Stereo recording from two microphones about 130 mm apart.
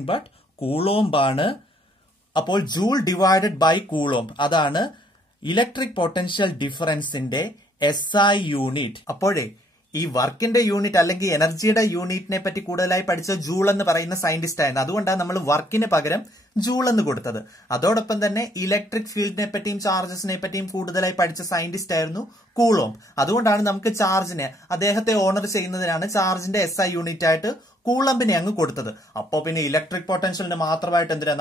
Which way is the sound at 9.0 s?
25° left (ahead or behind).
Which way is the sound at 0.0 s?
45° left (ahead or behind).